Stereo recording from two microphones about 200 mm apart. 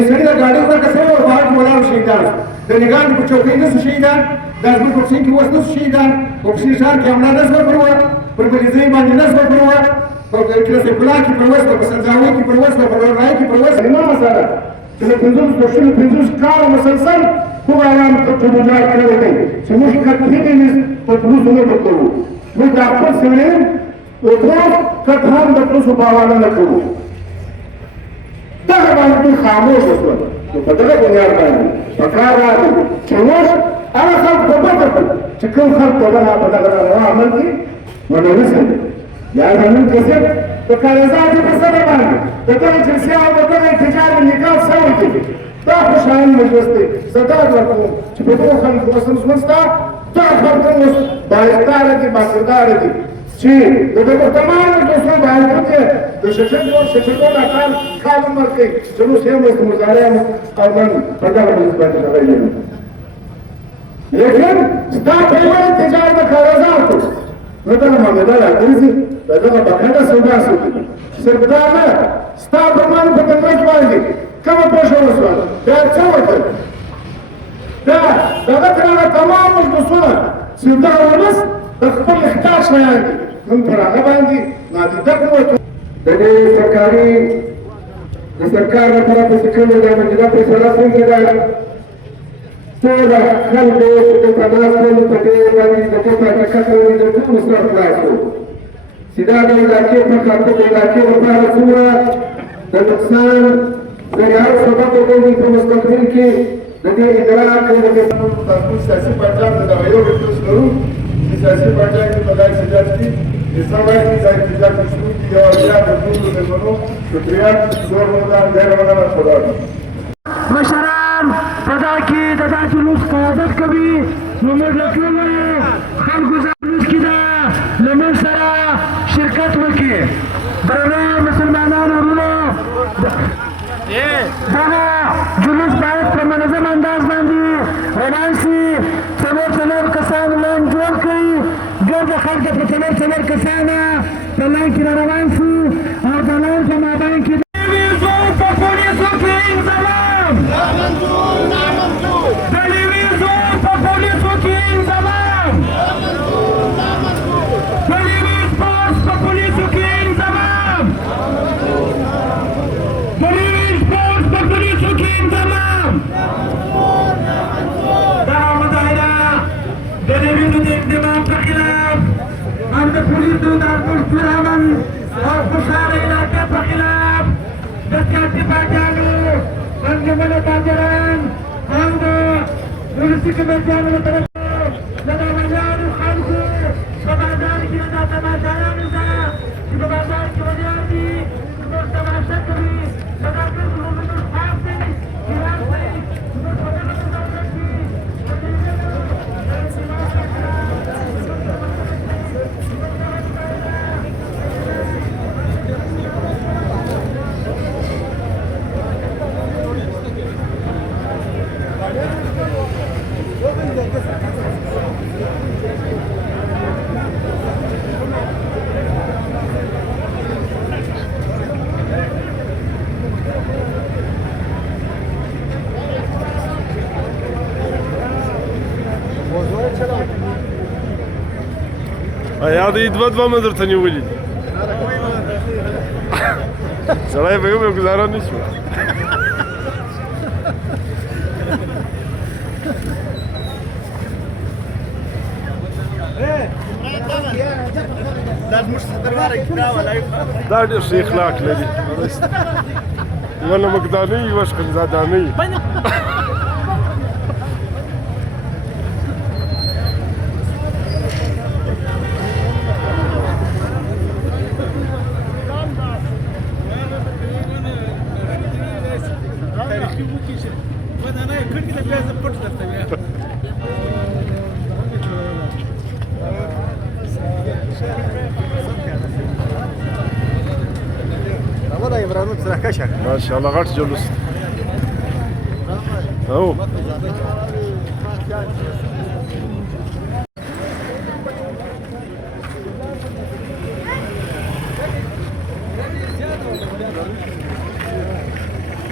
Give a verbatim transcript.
سړي د ګاډۍ ورکه سوی او په هغه کې ولاړ شهیدان د نګانو په چوکۍ نه سو شهیدان دا زموږ په پښین کې اوس نه سو شهیدان په پښین ښار کې حمله نه سوه پروه پر بلیزۍ باندې نه سوه پروه په کلاسیک ګلا کې پروه سوه په سنځاوۍ کې پروه سوه په لوړرای کې پروه سوه امام سره چې د پنځوس شلو پنځوس کاله مسلسل خوب آرام ته مجاهد کړی دی چې موږ کتهې په پلوسو نه ورکوو موږ د خپل سړی وطراف کټ هم د پلوسو په حواله نه کوو دغه باندې دوی خاموشه شول نو په دغه بنیاد باندې پکار راغی چې اوس هغه خلک توبه وکړي چې کوم خلک توبه په دغه روا عمل کې ونه رسېږي یا زموږ کسب د کاریزاتو په سبب باندې د دغه جلسې او د دغه احتجاج نکاح سوی کړي دا خوشحال مجلس دی صداق ورکوم چې په دغو خلکو اوس هم شته دا خلک اوس بااختیاره دي باکرداره دي چې د دغو تمامو دوستو باوجود یې د ششنګو ششنګو دا کال کال عمر کوي چې اوس یې موږ مظاهره او من په دغه مجلس باندې راغلي لیکن ستا په یو احتجاج د کاریزاتو نو دغه معامله راګرځي د دغه بقایا سودا سوکړي صرف دا نه ستا په من په کندرک باندې کومه پېښه وشوه بیا څه وکړل بیا دغه ترانه تمام مجلسونه چې دغه ولس د خپل احتیاج شیان دي موږ پر هغه باندې نادیده کړو د دې سرکاري د سرکار لپاره په سکلو د مجله فیصله څنګه ده ټول خلکو د تناسل په دې باندې د کومه حقیقت او د کوم سره خلاصو چې دا د علاقې په خاطر د علاقې لپاره څومره د نقصان ذریعه سبب وګرځي په مستقبل کې د دې ادراک او د تاسو سیاسي پارټیان د دغه یو وکړو شروع چې سیاسي پارټیان په دای سجاد کې د سمای د احتجاج شروع کی او بیا د ټول د منو شکریہ زور مدار ډیر ونه خدا مشران پدا کې د تاسو لوس قیادت کوي نو موږ له ټول خلکو ځانوس کې دا لمن سره شرکت وکړي درنو مسلمانانو ورونو دغه جلوس باید په منظم انداز باندې روان شي څلور څلور کسان لین جوړ کړي ګرده خلک په څلور څلور کسانه په لین کې را روان شي او د لین په مابین کې تلویزیون په پولیسو کې انضمام تلویزیون په پولیسو کې انضمام تلویزیون په پولیسو کې انضمام پولیسو د پرامن او خوشحاله علاقې په خلاف د سیاسي پارټیانو انجمن تاجران او د ولسي کمیټیانو له طرفه د ګاونډیانو خلکو په بازار کې دا تماشایانو ته چې په بازار کې ولاړ دي زموږ تماشه کوي صداقت زموږ خاص دی ایران صحیح زموږ په دغه دولت کې یا د دوه دوه مې درته نیولي دي سړی به یو بې ګزاره نه شو دا ډېر ښه اخلاق لري یوه نمکدانۍ یوه شکنزادانۍ ماشاء الله غټ جلوس او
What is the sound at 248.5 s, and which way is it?
Speech, 65° left (ahead or behind).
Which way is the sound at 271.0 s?
70° right (ahead or behind).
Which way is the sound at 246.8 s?
45° left (ahead or behind).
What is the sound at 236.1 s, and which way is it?
Speech, centre (ahead or behind).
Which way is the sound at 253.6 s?
35° right (ahead or behind).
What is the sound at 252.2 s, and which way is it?
Speech, 45° right (ahead or behind).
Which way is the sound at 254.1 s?
20° right (ahead or behind).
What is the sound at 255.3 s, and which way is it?
Speech, centre (ahead or behind).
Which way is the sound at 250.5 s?
5° left (ahead or behind).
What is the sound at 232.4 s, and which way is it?
Speech, 5° left (ahead or behind).